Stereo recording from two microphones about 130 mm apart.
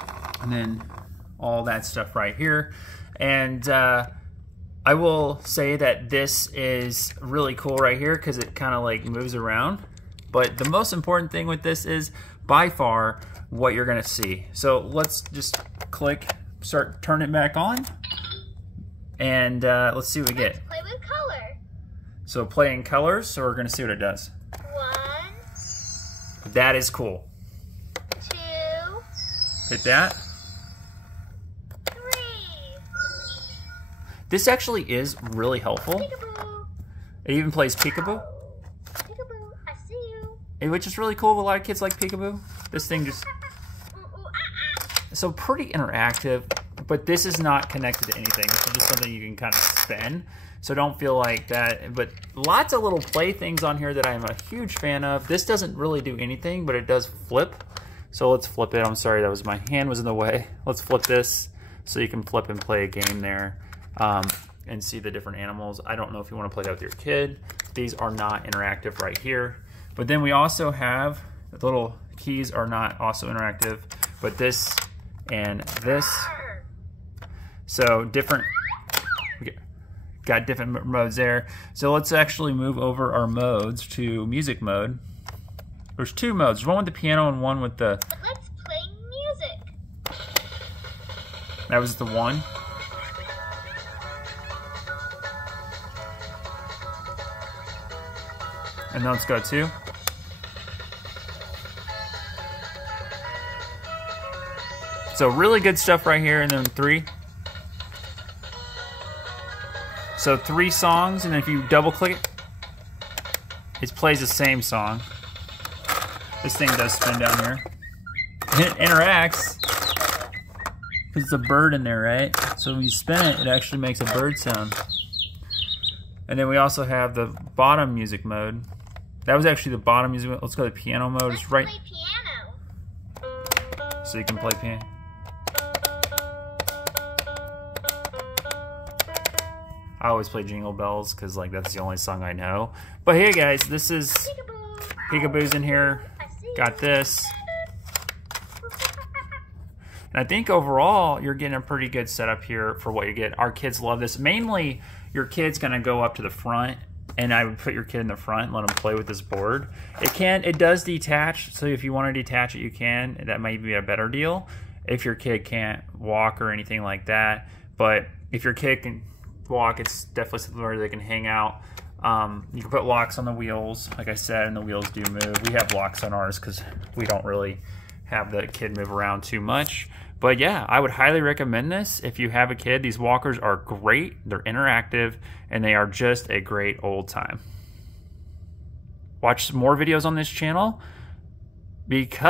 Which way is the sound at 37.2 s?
5° right (ahead or behind).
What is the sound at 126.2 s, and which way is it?
Speech, 5° right (ahead or behind).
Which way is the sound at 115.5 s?
Centre (ahead or behind).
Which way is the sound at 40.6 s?
Centre (ahead or behind).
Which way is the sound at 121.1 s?
10° right (ahead or behind).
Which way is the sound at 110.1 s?
Centre (ahead or behind).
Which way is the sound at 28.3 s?
20° left (ahead or behind).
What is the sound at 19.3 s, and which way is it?
Speech, centre (ahead or behind).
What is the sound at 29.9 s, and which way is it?
Speech, 15° left (ahead or behind).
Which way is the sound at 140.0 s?
5° right (ahead or behind).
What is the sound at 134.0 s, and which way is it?
Music, 10° right (ahead or behind).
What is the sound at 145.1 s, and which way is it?
Speech, 15° right (ahead or behind).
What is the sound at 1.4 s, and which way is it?
Speech, 10° right (ahead or behind).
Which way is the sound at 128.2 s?
15° right (ahead or behind).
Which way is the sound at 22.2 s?
Centre (ahead or behind).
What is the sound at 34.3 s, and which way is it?
Speech, centre (ahead or behind).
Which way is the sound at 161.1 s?
10° left (ahead or behind).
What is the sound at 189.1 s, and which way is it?
Speech, centre (ahead or behind).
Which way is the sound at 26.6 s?
Centre (ahead or behind).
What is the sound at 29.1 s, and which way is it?
Bird, 5° right (ahead or behind).